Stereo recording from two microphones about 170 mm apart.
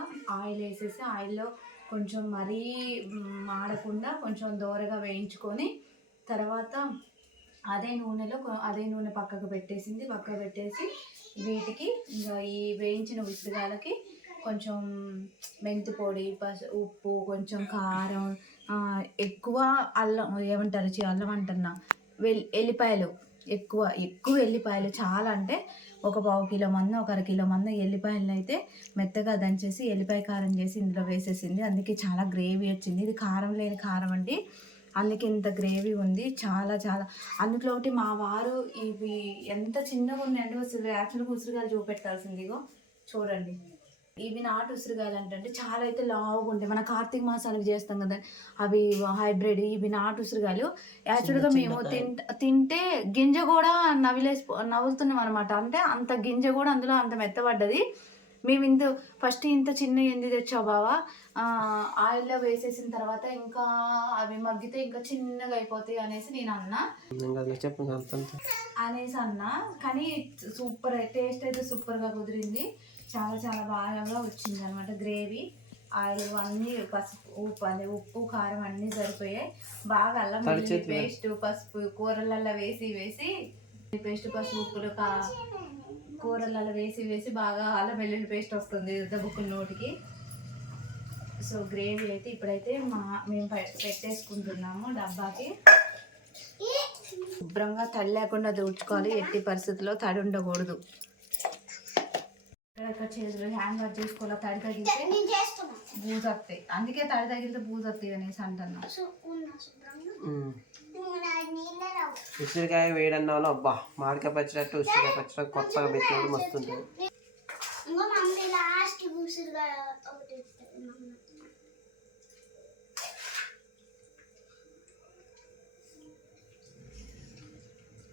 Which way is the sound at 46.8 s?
25° left (ahead or behind).